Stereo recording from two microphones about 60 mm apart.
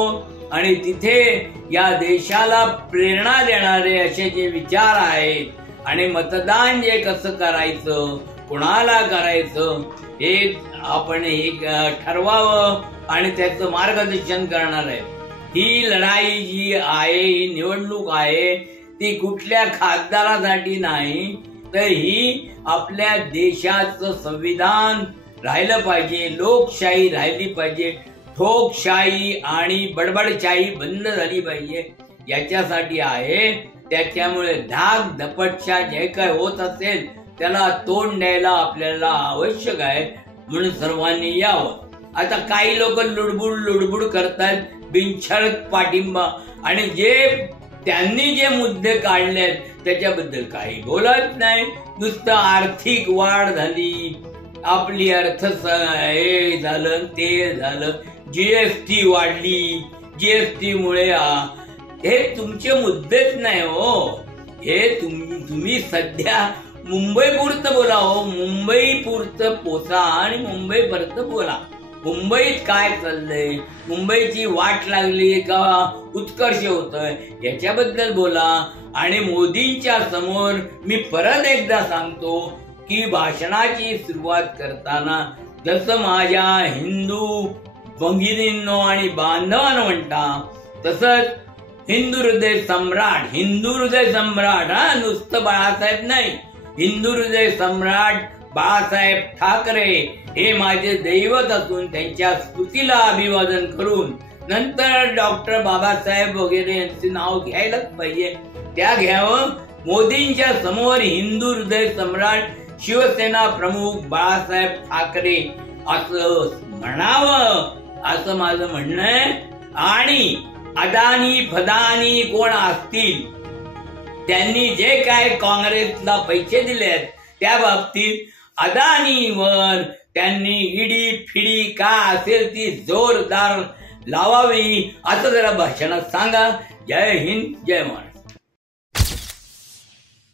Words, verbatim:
आणि तिथे या देशाला प्रेरणा देणारे असे जे विचार आहेत आणि मतदान जे कसं करायचं, कुणाला करायचं हे आपण एक ठरवावं आणि त्याचं मार्गदर्शन करणार आहे. ही लढाई जी आहे, ही निवडणूक आहे, ती कुठल्या खासदारासाठी नाही, तर ही आपल्या देशाचं संविधान राहिलं पाहिजे, लोकशाही राहिली पाहिजे, ठोकशाही आणि बडबडशाही बंद झाली पाहिजे याच्यासाठी आहे. त्याच्यामुळे धाक धपटशा जे काय होत असेल त्याला तोंड द्यायला आपल्याला आवश्यक आहे, म्हणून सर्वांनी यावं. आता काही लोक लुडबुड लुडबुड करतात, बिनशर्त पाठिंबा, आणि जे त्यांनी जे मुद्दे काढलेत त्याच्याबद्दल काही बोलत नाही. नुसतं आर्थिक वाढ झाली, आपली अर्थ हे झालं ते झालं, जीएसटी वाढली, जीएसटी मुळे हे तुमचे मुद्देच नाही हो. हे तुम्ही सध्या मुंबई पुरतं बोला हो, मुंबई पुरतं पोचा आणि मुंबई परत बोला. मुंबईत काय चाललंय, मुंबईची वाट लागली का उत्कर्ष होतोय याच्याबद्दल बोला. आणि मोदींच्या समोर मी परत एकदा सांगतो की भाषणाची सुरुवात करताना जसं माझ्या हिंदू भगिनींनो आणि बांधवांनो म्हणता, तसंच हिंदू हृदय सम्राट, हिंदू हृदय सम्राट, हा नुसतं बाळासाहेब नाही, हिंदू हृदय सम्राट बाळासाहेब ठाकरे हे माझे दैवत असून त्यांच्या स्तुतीला अभिवादन करून नंतर डॉक्टर बाबासाहेब वगैरे यांचे नाव घ्यायलाच पाहिजे, त्या घ्यावं. मोदींच्या समोर हिंदू हृदय सम्राट शिवसेना प्रमुख बाळासाहेब ठाकरे असं म्हणावं, असं माझं म्हणणं आहे. आणि अदानी फदानी कोण असतील त्यांनी जे काय काँग्रेसला पैसे दिलेत त्या बाबतीत अदानीवर त्यांनी इडी फिडी काय असेल ती जोरदार लावावी असं जरा भाषणात सांगा. जय हिंद, जय महाराष्ट्र.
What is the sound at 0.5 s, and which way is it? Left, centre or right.
A man's voice, right.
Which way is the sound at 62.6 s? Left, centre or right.
Right.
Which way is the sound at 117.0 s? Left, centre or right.
Right.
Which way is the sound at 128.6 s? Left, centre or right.
Right.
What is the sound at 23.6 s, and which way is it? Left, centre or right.
Speech, right.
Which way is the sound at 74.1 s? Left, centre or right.
Right.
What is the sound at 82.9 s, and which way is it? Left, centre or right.
A man's voice, right.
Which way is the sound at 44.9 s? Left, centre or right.
Right.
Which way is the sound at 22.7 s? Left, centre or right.
Right.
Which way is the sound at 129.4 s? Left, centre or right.
Right.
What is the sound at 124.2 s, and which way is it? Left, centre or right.
Music, right.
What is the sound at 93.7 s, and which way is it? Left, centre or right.
Speech, right.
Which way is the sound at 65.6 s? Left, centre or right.
Right.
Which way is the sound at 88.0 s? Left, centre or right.
Right.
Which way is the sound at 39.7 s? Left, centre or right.
Right.